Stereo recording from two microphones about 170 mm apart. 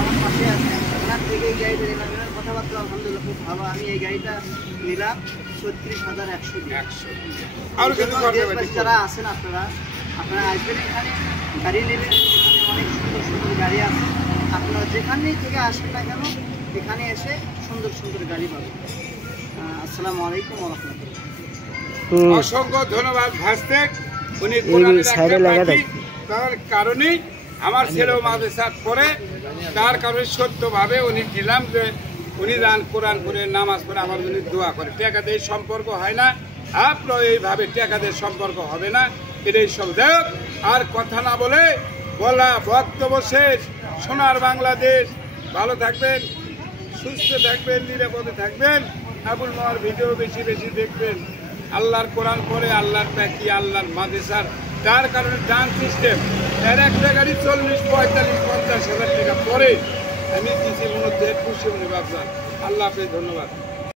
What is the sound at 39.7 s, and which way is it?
Speech, 10° right (ahead or behind).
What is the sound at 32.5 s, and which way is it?
Speech, 10° right (ahead or behind).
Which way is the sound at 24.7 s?
15° right (ahead or behind).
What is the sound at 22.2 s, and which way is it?
Speech, 20° right (ahead or behind).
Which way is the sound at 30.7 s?
10° right (ahead or behind).